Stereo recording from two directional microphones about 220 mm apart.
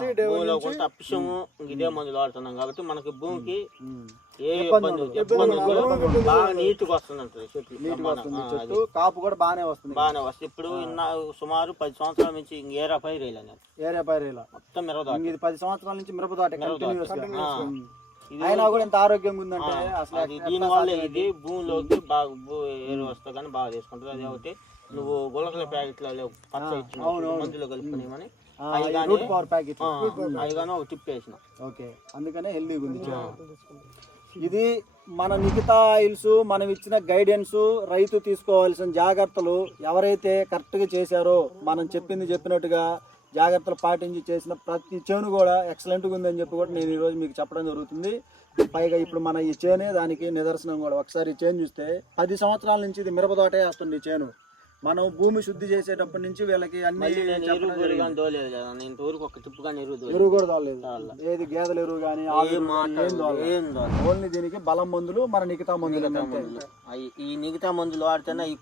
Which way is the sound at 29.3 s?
10° right (ahead or behind).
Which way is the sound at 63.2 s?
10° left (ahead or behind).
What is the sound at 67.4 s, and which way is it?
Speech, 20° left (ahead or behind).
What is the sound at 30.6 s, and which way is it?
Speech, centre (ahead or behind).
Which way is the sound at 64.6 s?
20° left (ahead or behind).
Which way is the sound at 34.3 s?
15° right (ahead or behind).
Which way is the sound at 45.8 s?
15° right (ahead or behind).